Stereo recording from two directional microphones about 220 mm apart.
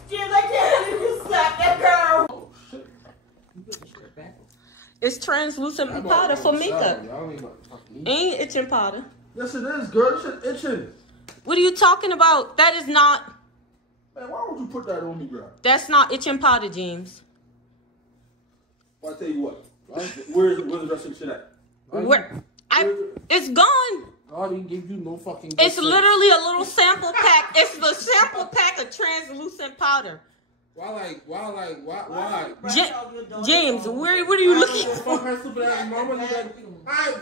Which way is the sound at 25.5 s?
25° left (ahead or behind).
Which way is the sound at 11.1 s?
25° left (ahead or behind).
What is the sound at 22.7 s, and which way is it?
A woman's voice, 25° left (ahead or behind).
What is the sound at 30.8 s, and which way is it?
A man's voice, 50° left (ahead or behind).